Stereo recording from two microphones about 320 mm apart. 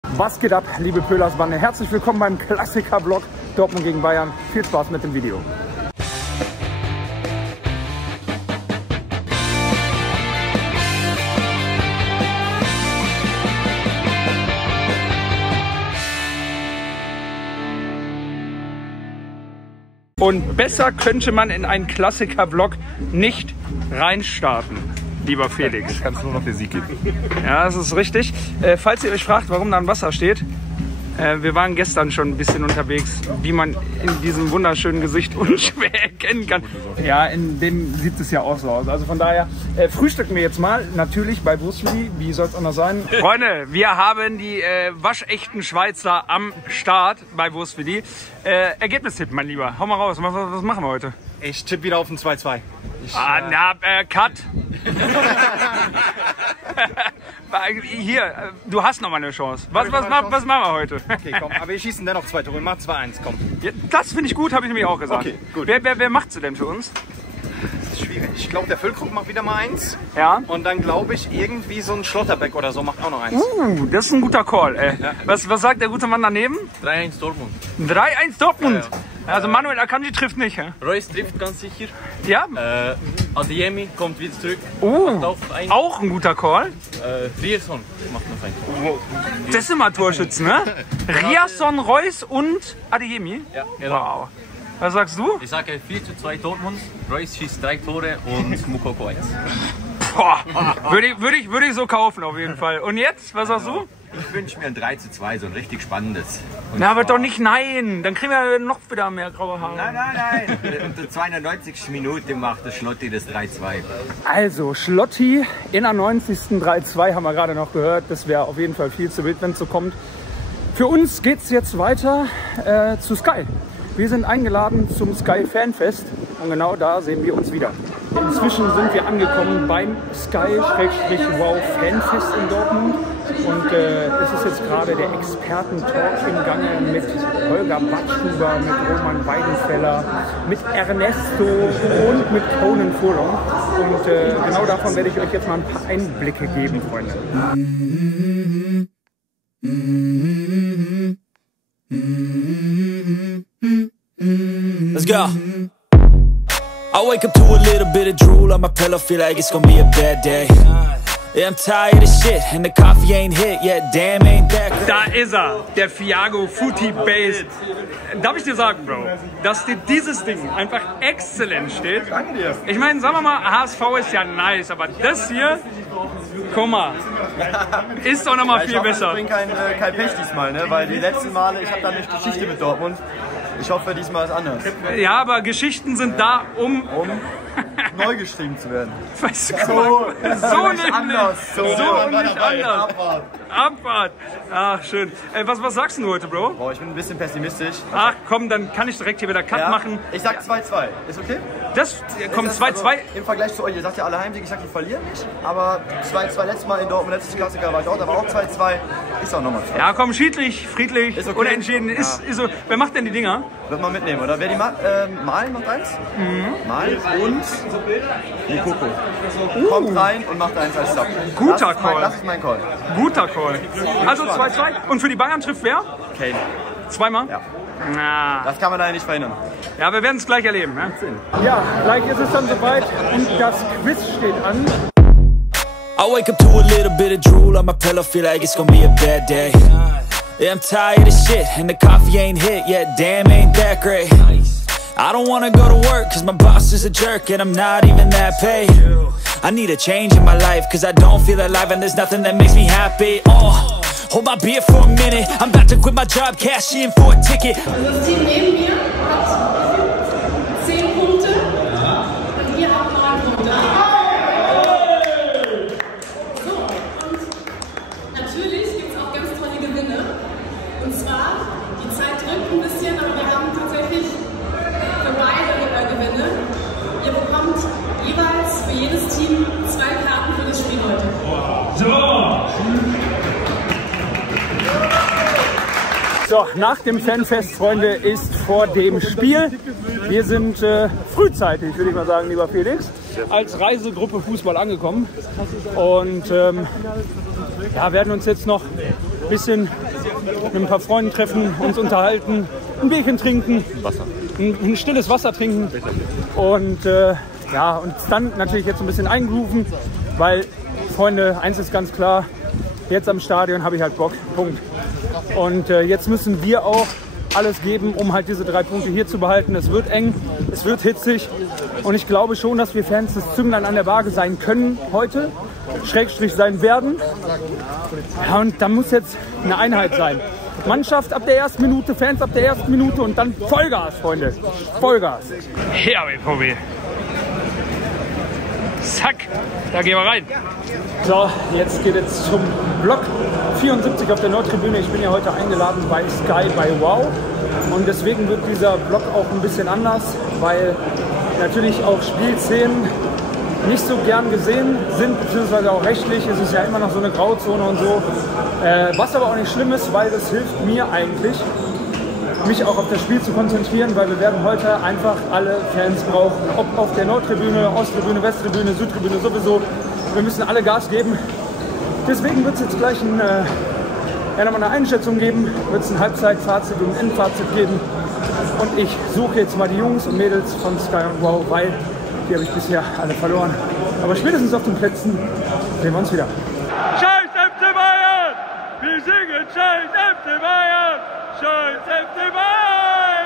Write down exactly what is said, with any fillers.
Was geht ab, liebe Pöhlersbande? Herzlich willkommen beim Klassiker-Vlog Dortmund gegen Bayern. Viel Spaß mit dem Video. Und besser könnte man in einen Klassiker-Vlog nicht reinstarten, lieber Felix. Jetzt kann es nur noch der Sieg geben. Ja, das ist richtig. Äh, falls ihr euch fragt, warum da ein Wasser steht, äh, wir waren gestern schon ein bisschen unterwegs, wie man in diesem wunderschönen Gesicht unschwer erkennen kann. Ja, in dem sieht es ja auch so aus. Also von daher äh, frühstücken wir jetzt mal, natürlich bei Wurstli, wie soll es anders sein? Freunde, wir haben die äh, waschechten Schweizer am Start bei Wurstli. Äh, Ergebnistipp, mein Lieber. Hau mal raus, was, was machen wir heute? Ich tippe wieder auf ein zwei zwei. Ah, äh... na, äh, Cut. Hier, du hast noch mal eine Chance. Was, was, was, was machen wir heute? Okay, komm, aber wir schießen dennoch zwei Tore. Wir machen zwei eins, komm. Ja, das finde ich gut, habe ich nämlich auch gesagt. Okay, gut. Wer, wer, wer macht sie denn für uns? Das ist schwierig. Ich glaube, der Füllkrug macht wieder mal eins. Ja. Und dann glaube ich, irgendwie so ein Schlotterbeck oder so macht auch noch eins. Uh, das ist ein guter Call, ey. Ja. Was, was sagt der gute Mann daneben? drei eins Dortmund. drei eins Dortmund? Ja, ja. Also Manuel Akanji trifft nicht, hä? Reus trifft ganz sicher. Ja? Äh, Adeyemi kommt wieder zurück. Oh, auch, ein. auch ein guter Call. Äh, Rierson macht noch ein Tor. Das sind mal Torschützen, ne? Rierson, Reus und Adeyemi? Ja, genau. Wow. Was sagst du? Ich sage vier zu zwei Dortmund, Reus schießt drei Tore und Moukoko eins. Boah, würde ich, würde ich, würde ich so kaufen auf jeden Fall. Und jetzt, was sagst du? Ich wünsche mir ein drei zu zwei, so ein richtig spannendes. Und na, aber doch nicht nein, dann kriegen wir noch wieder mehr graue Haare. Nein, nein, nein. Und der zweiundneunzigsten Minute macht der Schlotti das drei zwei. Also Schlotti in der neunzigsten drei zwei haben wir gerade noch gehört. Das wäre auf jeden Fall viel zu wild, wenn es so kommt. Für uns geht es jetzt weiter äh, zu Sky. Wir sind eingeladen zum Sky Fanfest und genau da sehen wir uns wieder. Inzwischen sind wir angekommen beim Sky-Wow Fanfest in Dortmund und äh, es ist jetzt gerade der Experten-Talk im Gange mit Holger Badstuber, mit Roman Weidenfeller, mit Ernesto und mit Conan Furlong. Und äh, genau davon werde ich euch jetzt mal ein paar Einblicke geben, Freunde. Let's go. I wake up to a little bit of drool on my pillow, feel like it's gonna be a bad day. Yeah, I'm tired of shit and the coffee ain't hit yet, damn ain't that great. Da ist er, der Fiago Footy Base. Darf ich dir sagen, Bro, dass dir dieses Ding einfach exzellent steht? Danke dir. Ich meine, sagen wir mal, H S V ist ja nice, aber das hier, guck mal, ist doch nochmal ja, viel hoffe, besser. Ich bringe kein, äh, kein Pech diesmal, ne? Weil die letzten Male, ich habe da nicht Geschichte mit Dortmund. Ich hoffe, diesmal ist anders. Ja, aber Geschichten sind da, um, um neu geschrieben zu werden. Weißt du, so, so nicht anders. So, so nicht anders. Abfahrt. Abfahrt. Ach, schön. Äh, was, was sagst du heute, Bro? Boah, ich bin ein bisschen pessimistisch. Ach komm, dann kann ich direkt hier wieder Cut ja, machen. Ich sag zwei zwei. Ist okay? Das kommt zwei zwei. Im Vergleich zu euch, ihr sagt ja alle Heimsieg, ich sag, die verlieren nicht. Aber zwei zwei letztes Mal in Dortmund, letztes Klassiker war ich auch, da war auch zwei zwei. Ist auch nochmal zwei. Ja, komm, schiedlich, friedlich, ist okay. Unentschieden. Ja. Ist, ist so. Wer macht denn die Dinger? Wird man mitnehmen, oder? Wer die ma äh, malen, macht eins. Mhm. Malen und Nikoko. Uh. Kommt rein und macht eins als Sub. Guter das Call. Mein, das ist mein Call. Guter Call. Also zwei zwei. Und für die Bayern trifft wer? Kane. Zweimal? Ja. Na. Das kann man leider nicht verhindern. Ja, wir werden es gleich erleben. Ne? Ja, gleich ist es dann soweit und das Quiz steht an. I wake up to a little bit of drool on my pillow, feel like it's gonna be a bad day. Yeah, I'm tired of shit and the coffee ain't hit yet, damn ain't that great. I don't wanna go to work cause my boss is a jerk and I'm not even that paid. I need a change in my life cause I don't feel alive and there's nothing that makes me happy. Oh, hold my beer for a minute, I'm about to quit my job, cash in for a ticket. Also das Team neben mir hat zehn Punkte und ihr habt neun Punkte. So, und natürlich gibt es auch ganz tolle Gewinne. Und zwar, die Zeit drückt ein bisschen, aber wir haben tatsächlich für beide Gewinne. Ihr bekommt jeweils für jedes Team zwei Karten für das Spiel heute. So! So, nach dem Fanfest, Freunde, ist vor dem Spiel. Wir sind äh, frühzeitig, würde ich mal sagen, lieber Felix, als Reisegruppe Fußball angekommen. Und ähm, ja, werden uns jetzt noch ein bisschen mit ein paar Freunden treffen, uns unterhalten, ein Bierchen trinken, Wasser. Ein, ein stilles Wasser trinken und äh, ja, uns dann natürlich jetzt ein bisschen eingrooven, weil, Freunde, eins ist ganz klar, jetzt am Stadion habe ich halt Bock, Punkt. Und äh, jetzt müssen wir auch alles geben, um halt diese drei Punkte hier zu behalten. Es wird eng, es wird hitzig und ich glaube schon, dass wir Fans das Zünglein an der Waage sein können heute, Schrägstrich sein werden. Ja, und da muss jetzt eine Einheit sein. Mannschaft ab der ersten Minute, Fans ab der ersten Minute und dann Vollgas, Freunde, Vollgas. Ja, B V B. Zack, da gehen wir rein. So, jetzt geht es zum Block vierundsiebzig auf der Nordtribüne. Ich bin ja heute eingeladen bei Sky bei Wow und deswegen wird dieser Block auch ein bisschen anders, weil natürlich auch Spielszenen nicht so gern gesehen sind, beziehungsweise auch rechtlich ist es ja immer noch so eine Grauzone und so. Äh, was aber auch nicht schlimm ist, weil das hilft mir eigentlich, mich auch auf das Spiel zu konzentrieren, weil wir werden heute einfach alle Fans brauchen. Ob auf der Nordtribüne, Osttribüne, Westtribüne, Südtribüne, sowieso. Wir müssen alle Gas geben. Deswegen wird es jetzt gleich ein, äh, ja, nochmal eine Einschätzung geben, wird es ein Halbzeitfazit und ein Endfazit geben. Und ich suche jetzt mal die Jungs und Mädels von Sky und Wow, weil die habe ich bisher alle verloren. Aber spätestens auf den Plätzen sehen wir uns wieder. Scheiß F C Bayern! Wir singen Scheiß F C Bayern! Scheiß F C Bayern!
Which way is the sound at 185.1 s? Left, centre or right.
Centre.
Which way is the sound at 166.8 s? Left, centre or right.
Centre.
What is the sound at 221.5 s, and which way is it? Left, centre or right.
A man's voice, centre.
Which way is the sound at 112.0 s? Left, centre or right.
Centre.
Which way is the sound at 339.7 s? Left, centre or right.
Centre.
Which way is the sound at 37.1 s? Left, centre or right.
Centre.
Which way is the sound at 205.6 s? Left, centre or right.
Centre.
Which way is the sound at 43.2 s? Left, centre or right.
Centre.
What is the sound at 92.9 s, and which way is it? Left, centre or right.
Speech, centre.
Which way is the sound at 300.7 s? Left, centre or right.
Centre.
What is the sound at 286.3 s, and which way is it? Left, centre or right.
Speech, centre.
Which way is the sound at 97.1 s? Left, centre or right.
Centre.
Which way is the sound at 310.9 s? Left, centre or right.
Centre.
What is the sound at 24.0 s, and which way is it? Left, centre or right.
A man's voice, centre.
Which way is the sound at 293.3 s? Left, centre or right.
Left.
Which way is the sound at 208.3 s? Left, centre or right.
Centre.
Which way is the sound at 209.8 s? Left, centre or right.
Centre.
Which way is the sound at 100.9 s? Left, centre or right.
Centre.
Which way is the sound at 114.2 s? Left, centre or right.
Centre.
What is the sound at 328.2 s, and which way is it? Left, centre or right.
Speech, centre.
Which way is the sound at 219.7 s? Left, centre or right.
Centre.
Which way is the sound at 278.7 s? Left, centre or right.
Left.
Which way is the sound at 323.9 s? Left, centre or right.
Centre.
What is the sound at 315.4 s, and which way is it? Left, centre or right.
Speech, centre.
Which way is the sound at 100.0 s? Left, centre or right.
Centre.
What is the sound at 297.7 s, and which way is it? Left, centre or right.
Speech, centre.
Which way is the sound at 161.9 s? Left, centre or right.
Centre.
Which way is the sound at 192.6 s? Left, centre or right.
Centre.